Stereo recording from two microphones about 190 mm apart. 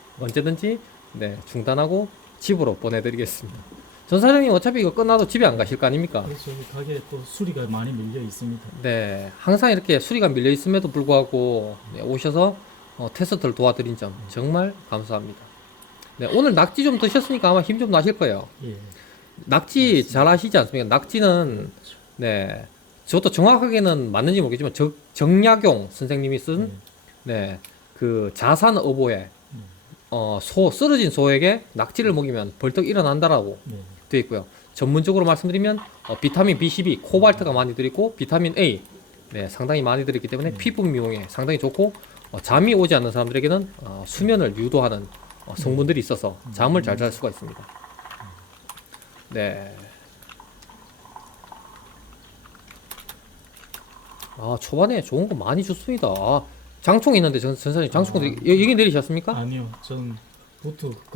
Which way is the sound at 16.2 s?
50° left (ahead or behind).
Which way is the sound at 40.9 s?
55° left (ahead or behind).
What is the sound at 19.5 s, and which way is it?
Speech, 50° left (ahead or behind).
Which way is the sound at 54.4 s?
50° left (ahead or behind).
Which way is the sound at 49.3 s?
50° left (ahead or behind).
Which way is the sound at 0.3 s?
55° left (ahead or behind).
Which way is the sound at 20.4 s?
50° left (ahead or behind).